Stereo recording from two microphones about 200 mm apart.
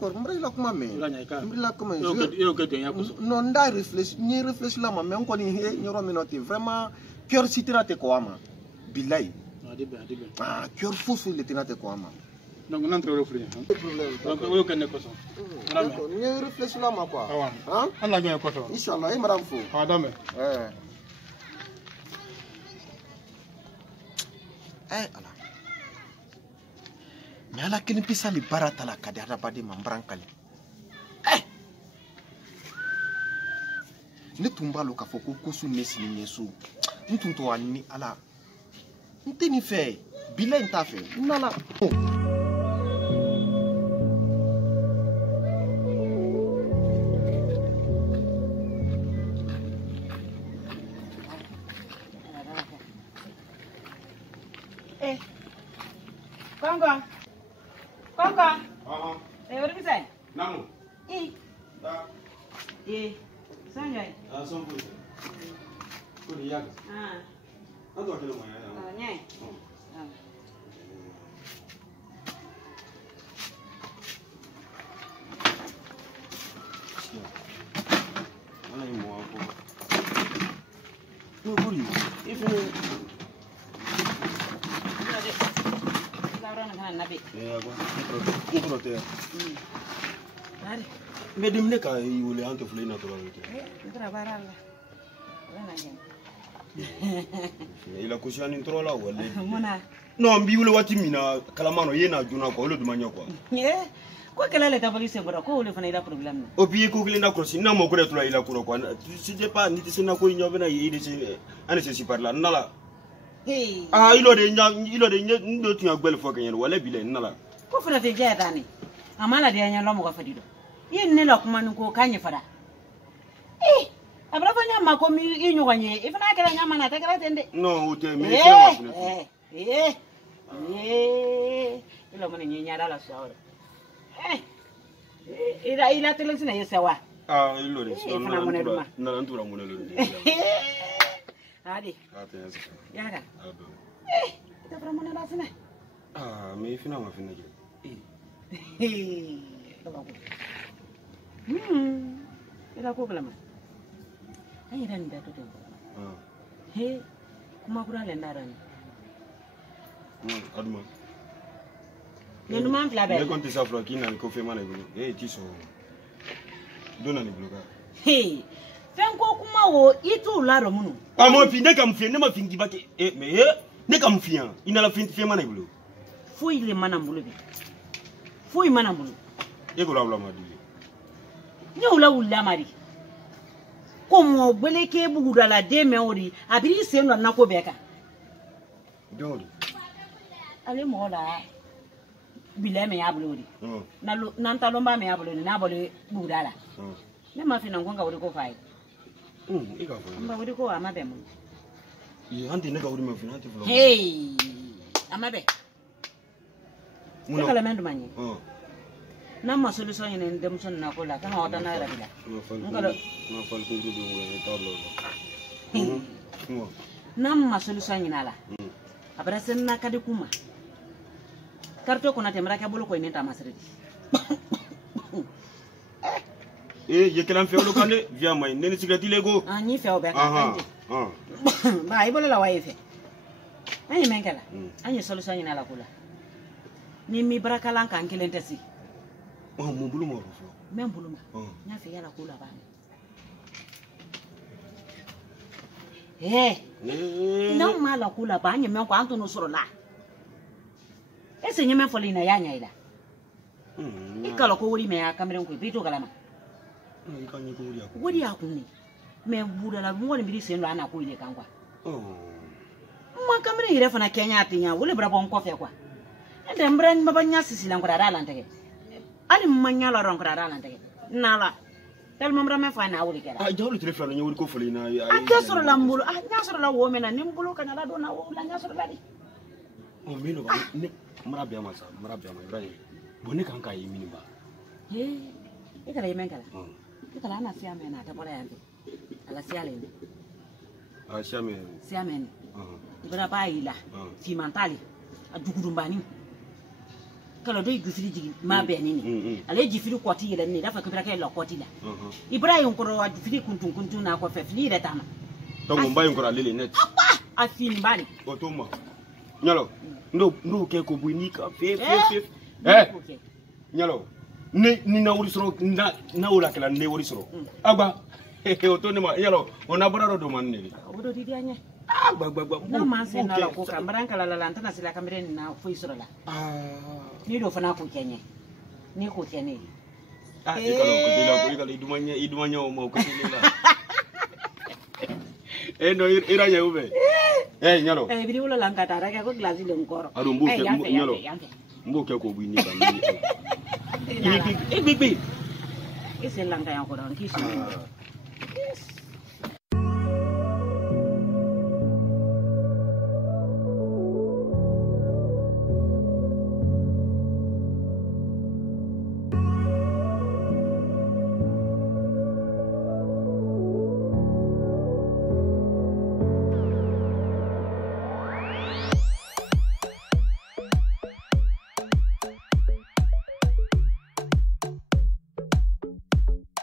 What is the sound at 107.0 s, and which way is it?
A man's voice, 15° right (ahead or behind).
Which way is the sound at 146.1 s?
10° right (ahead or behind).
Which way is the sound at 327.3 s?
10° left (ahead or behind).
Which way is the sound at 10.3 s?
10° left (ahead or behind).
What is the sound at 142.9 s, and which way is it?
A man's voice, 10° left (ahead or behind).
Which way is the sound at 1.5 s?
15° left (ahead or behind).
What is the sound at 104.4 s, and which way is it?
A man's voice, 15° left (ahead or behind).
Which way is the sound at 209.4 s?
10° left (ahead or behind).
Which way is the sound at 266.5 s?
10° left (ahead or behind).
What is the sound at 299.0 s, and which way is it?
Speech, 5° right (ahead or behind).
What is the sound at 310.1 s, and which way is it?
Speech, 5° right (ahead or behind).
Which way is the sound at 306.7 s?
20° left (ahead or behind).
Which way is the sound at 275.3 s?
15° left (ahead or behind).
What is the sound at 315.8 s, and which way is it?
Speech, centre (ahead or behind).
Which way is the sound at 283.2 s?
10° right (ahead or behind).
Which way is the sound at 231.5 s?
15° left (ahead or behind).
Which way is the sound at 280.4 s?
15° left (ahead or behind).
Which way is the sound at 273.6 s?
10° right (ahead or behind).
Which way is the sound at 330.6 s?
15° left (ahead or behind).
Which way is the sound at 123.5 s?
15° left (ahead or behind).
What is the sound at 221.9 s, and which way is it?
Speech, 15° left (ahead or behind).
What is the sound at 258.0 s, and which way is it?
Speech, 10° left (ahead or behind).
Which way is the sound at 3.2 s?
15° left (ahead or behind).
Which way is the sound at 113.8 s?
15° right (ahead or behind).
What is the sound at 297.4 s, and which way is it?
Speech, 15° left (ahead or behind).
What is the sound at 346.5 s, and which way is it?
Speech, 15° left (ahead or behind).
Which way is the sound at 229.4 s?
15° left (ahead or behind).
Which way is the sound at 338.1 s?
15° left (ahead or behind).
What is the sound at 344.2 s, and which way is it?
Speech, centre (ahead or behind).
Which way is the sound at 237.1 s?
10° left (ahead or behind).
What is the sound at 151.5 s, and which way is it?
A man's voice, 5° left (ahead or behind).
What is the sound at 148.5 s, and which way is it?
A woman's voice, 10° left (ahead or behind).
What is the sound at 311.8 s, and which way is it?
Speech, 15° left (ahead or behind).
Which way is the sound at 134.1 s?
Centre (ahead or behind).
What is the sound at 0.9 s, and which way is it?
A man's voice, 5° right (ahead or behind).